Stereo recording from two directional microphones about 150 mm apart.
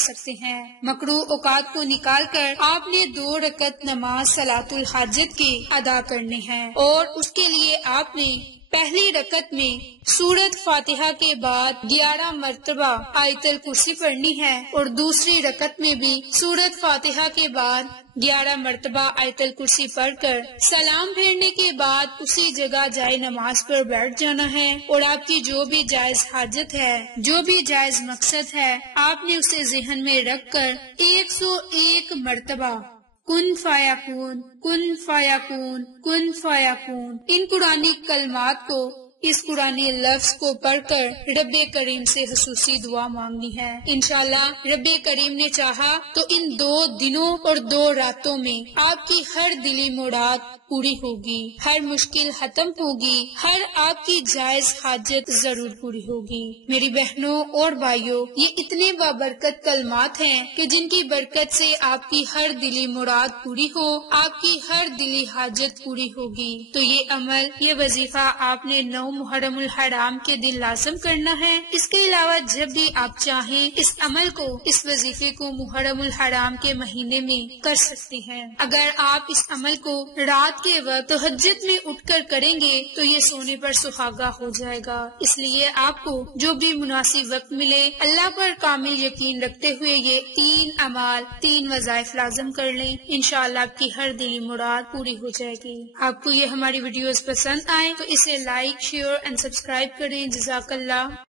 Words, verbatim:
सकते हैं। मकरूह औकात को निकाल कर आपने दो रकत नमाज सलातुल हाजत के अदा करने हैं और उसके लिए आपने पहली रकत में सूरत फातिहा के बाद ग्यारह मरतबा आयतुल कुर्सी पढ़नी है और दूसरी रकत में भी सूरत फातिहा के बाद ग्यारह मरतबा आयतुल कुर्सी पढ़कर सलाम फेरने के बाद उसी जगह जाए नमाज पर बैठ जाना है और आपकी जो भी जायज हाजत है, जो भी जायज मकसद है, आपने उसे ज़हन में रखकर एक सौ एक मरतबा कुन फायाकून कुन फायाकून कुन फायाकून इन कुरानी कलमात को, इस कुरानी लफ्ज को पढ़कर रब्बे करीम से हुसूसी दुआ मांगनी है। इंशाल्लाह रब्बे करीम ने चाहा तो इन दो दिनों और दो रातों में आपकी हर दिली मुराद पूरी होगी, हर मुश्किल खत्म होगी, हर आपकी जायज हाजत जरूर पूरी होगी। मेरी बहनों और भाइयों, ये इतने बाबरकत कलमात हैं कि जिनकी बरकत से आपकी हर दिली मुराद पूरी हो, आपकी हर दिली हाजत पूरी होगी। तो ये अमल, ये वजीफा आपने नौ मुहर्रमुल हराम के दिन लाज़िम करना है। इसके अलावा जब भी आप चाहें इस अमल को, इस वजीफे को मुहर्रमुल हराम के महीने में कर सकते हैं। अगर आप इस अमल को रात के वक्त तहज्जुद में उठकर करेंगे तो ये सोने पर सुहागा हो जाएगा। इसलिए आपको जो भी मुनासिब वक्त मिले, अल्लाह पर कामिल यकीन रखते हुए ये तीन अमाल, तीन वज़ाइफ लाज़िम कर लें। इंशाअल्लाह आपकी हर दिली मुराद पूरी हो जाएगी। आपको ये हमारी वीडियोस पसंद आए तो इसे लाइक, शेयर एंड सब्सक्राइब करें। जज़ाकल्लाह।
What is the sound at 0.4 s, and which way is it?
A woman's voice, 20° right (ahead or behind).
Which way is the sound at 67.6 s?
20° right (ahead or behind).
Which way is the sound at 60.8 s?
35° right (ahead or behind).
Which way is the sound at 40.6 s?
35° right (ahead or behind).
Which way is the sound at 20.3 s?
30° right (ahead or behind).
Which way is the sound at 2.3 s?
5° right (ahead or behind).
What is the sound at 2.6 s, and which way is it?
A woman's voice, 25° right (ahead or behind).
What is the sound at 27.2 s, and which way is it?
A woman's voice, 20° right (ahead or behind).